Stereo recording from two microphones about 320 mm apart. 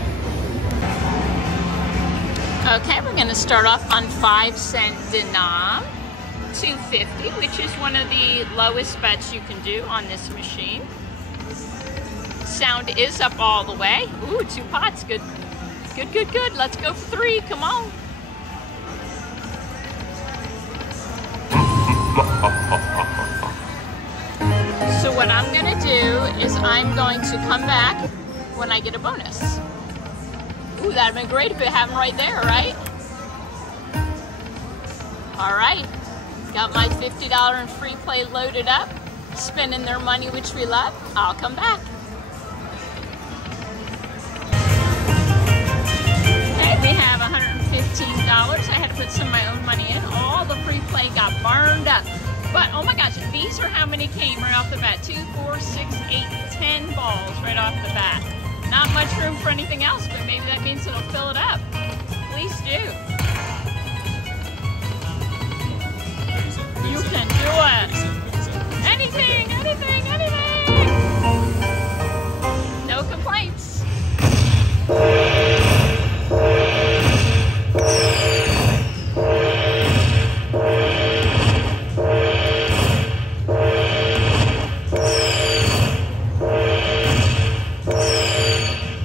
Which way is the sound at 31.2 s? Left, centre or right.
Centre.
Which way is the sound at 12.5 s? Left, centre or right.
Centre.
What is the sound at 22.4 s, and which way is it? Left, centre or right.
Music, centre.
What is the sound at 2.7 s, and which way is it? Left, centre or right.
Speech, centre.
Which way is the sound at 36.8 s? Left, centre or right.
Centre.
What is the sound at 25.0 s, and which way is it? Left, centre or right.
Speech, centre.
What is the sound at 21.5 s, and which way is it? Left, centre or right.
Music, centre.